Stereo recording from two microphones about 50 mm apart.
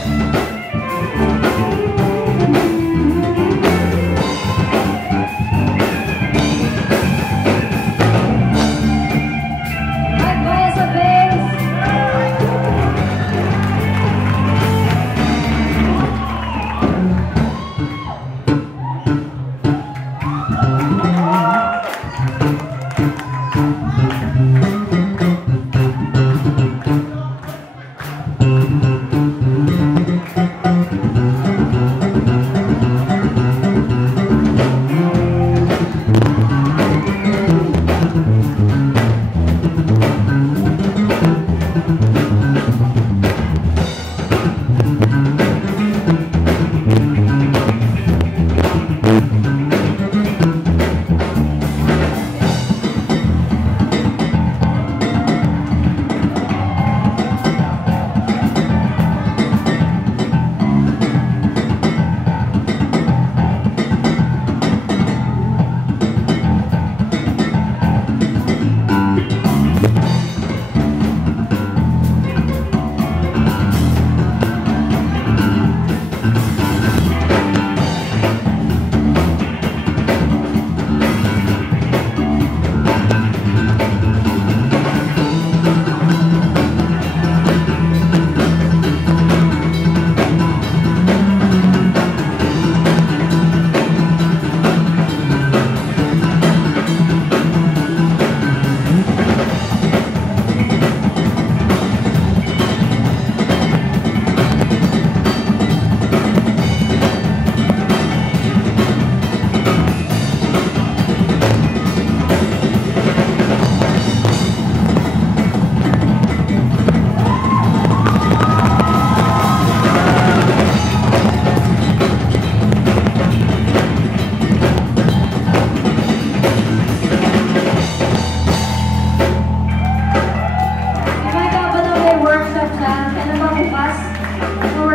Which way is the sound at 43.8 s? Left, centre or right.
Centre.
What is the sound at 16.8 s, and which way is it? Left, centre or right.
Music, centre.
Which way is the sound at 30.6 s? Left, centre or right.
Left.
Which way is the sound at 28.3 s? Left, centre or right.
Left.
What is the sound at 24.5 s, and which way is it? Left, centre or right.
Music, left.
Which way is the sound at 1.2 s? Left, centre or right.
Centre.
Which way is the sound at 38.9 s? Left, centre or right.
Centre.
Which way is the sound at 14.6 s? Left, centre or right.
Centre.